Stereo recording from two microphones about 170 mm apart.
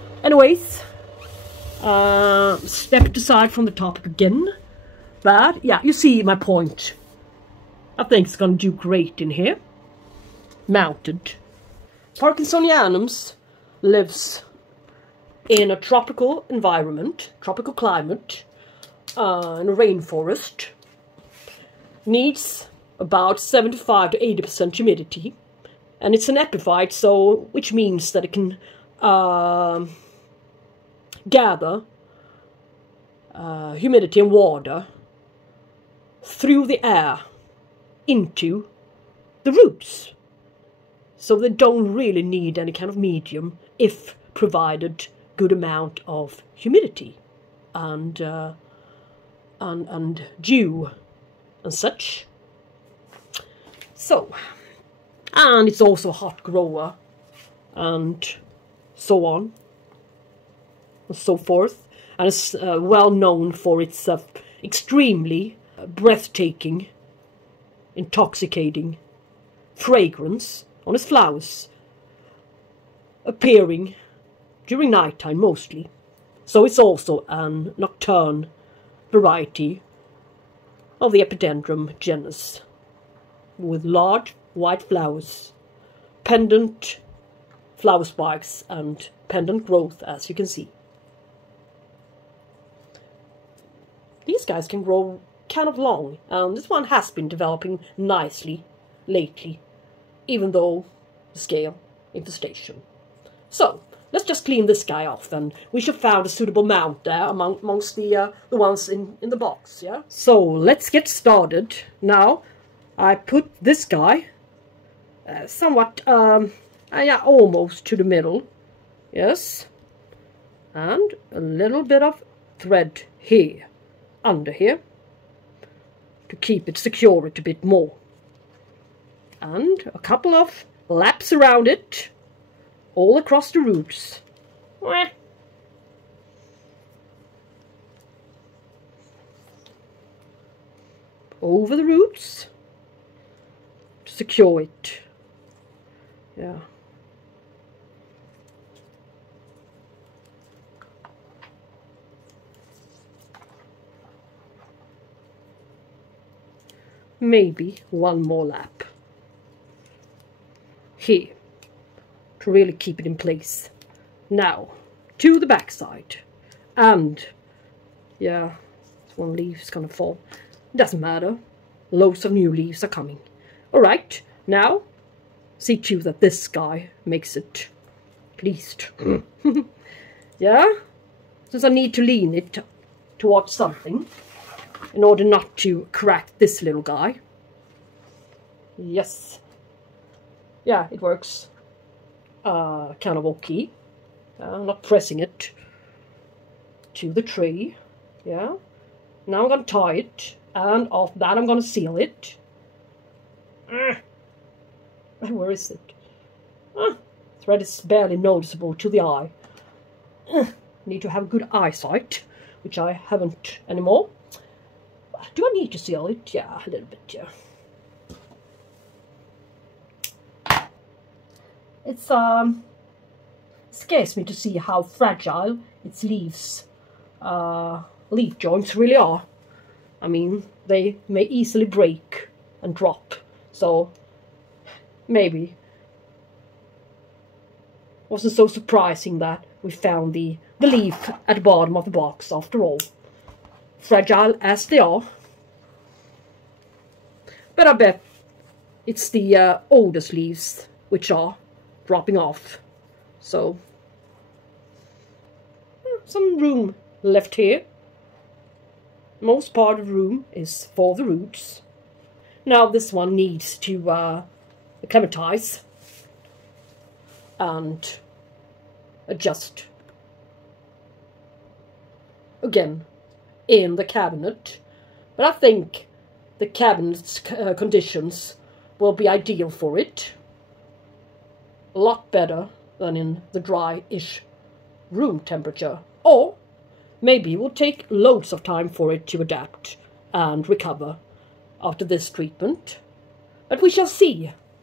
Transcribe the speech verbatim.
Anyways, uh, stepped aside from the topic again. But yeah, you see my point. I think it's gonna do great in here. Mounted. Parkinsonianums lives in a tropical environment, tropical climate, uh, in a rainforest. Needs about seventy-five to eighty percent humidity. And it's an epiphyte, so which means that it can uh, gather uh, humidity and water through the air into the roots. So they don't really need any kind of medium if provided good amount of humidity and uh, and and dew and such. So, and it's also a hot grower and so on and so forth, and it's uh, well known for its uh, extremely breathtaking, intoxicating fragrance on its flowers, appearing during nighttime mostly. So it's also an nocturne variety of the Epidendrum genus, with large white flowers, pendant flower spikes and pendant growth, as you can see. These guys can grow kind of long, and this one has been developing nicely lately, even though the scale infestation. So let's just clean this guy off, and we should find a suitable mount there among, amongst the uh, the ones in in the box. Yeah. So let's get started. Now I put this guy uh, somewhat um uh, yeah almost to the middle. Yes, and a little bit of thread here under here to keep it secured a bit more, and a couple of laps around it all across the roots. Over the roots to secure it. Yeah. Maybe one more lap here to really keep it in place. Now to the back side, and yeah, one leaf's gonna fall. Doesn't matter, loads of new leaves are coming. Alright, now see to that this guy makes it pleased. Yeah, since I need to lean it towards something in order not to crack this little guy. Yes, yeah, it works uh, kind of okay. Uh, I'm not pressing it to the tree. Yeah, now I'm gonna tie it, and after that I'm gonna seal it. Ah. Where is it? Ah. Thread is barely noticeable to the eye. Ah. Need to have good eyesight, which I haven't anymore. Do I need to seal it? Yeah, a little bit, yeah. It's um scares me to see how fragile its leaves, uh, leaf joints really are. I mean, they may easily break and drop, so maybe wasn't so surprising that we found the the leaf at the bottom of the box after all, fragile as they are. But I bet it's the uh, oldest leaves which are dropping off. So some room left here. Most part of the room is for the roots. Now this one needs to uh, acclimatize and adjust again in the cabinet. But I think the cabinet's uh, conditions will be ideal for it. A lot better than in the dry-ish room temperature. Or maybe it will take loads of time for it to adapt and recover after this treatment. But we shall see.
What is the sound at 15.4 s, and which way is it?
Speech, 35° left (ahead or behind).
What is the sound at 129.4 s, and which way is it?
Speech, 65° left (ahead or behind).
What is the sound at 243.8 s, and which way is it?
Speech, 55° left (ahead or behind).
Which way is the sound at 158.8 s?
70° left (ahead or behind).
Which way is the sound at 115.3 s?
70° left (ahead or behind).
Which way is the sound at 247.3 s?
75° left (ahead or behind).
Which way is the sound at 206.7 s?
45° left (ahead or behind).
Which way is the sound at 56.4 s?
30° left (ahead or behind).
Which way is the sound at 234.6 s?
50° left (ahead or behind).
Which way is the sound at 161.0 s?
75° left (ahead or behind).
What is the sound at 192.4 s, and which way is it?
Speech, 50° left (ahead or behind).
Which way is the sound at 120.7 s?
70° left (ahead or behind).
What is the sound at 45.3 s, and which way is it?
Speech, 40° left (ahead or behind).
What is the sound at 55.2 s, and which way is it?
Speech, 90° left.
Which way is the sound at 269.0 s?
25° left (ahead or behind).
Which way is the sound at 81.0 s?
35° left (ahead or behind).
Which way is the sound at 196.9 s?
45° left (ahead or behind).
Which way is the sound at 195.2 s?
60° left (ahead or behind).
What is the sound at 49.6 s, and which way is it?
Speech, 25° left (ahead or behind).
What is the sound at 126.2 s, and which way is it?
Speech, 70° left (ahead or behind).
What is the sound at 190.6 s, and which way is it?
Speech, 25° left (ahead or behind).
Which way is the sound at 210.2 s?
45° left (ahead or behind).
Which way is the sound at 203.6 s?
45° left (ahead or behind).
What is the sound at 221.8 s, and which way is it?
A woman's voice, 30° left (ahead or behind).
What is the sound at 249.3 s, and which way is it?
Speech, 75° left (ahead or behind).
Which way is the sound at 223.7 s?
30° left (ahead or behind).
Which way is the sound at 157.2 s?
70° left (ahead or behind).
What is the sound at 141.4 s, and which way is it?
Speech, 65° left (ahead or behind).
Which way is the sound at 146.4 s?
70° left (ahead or behind).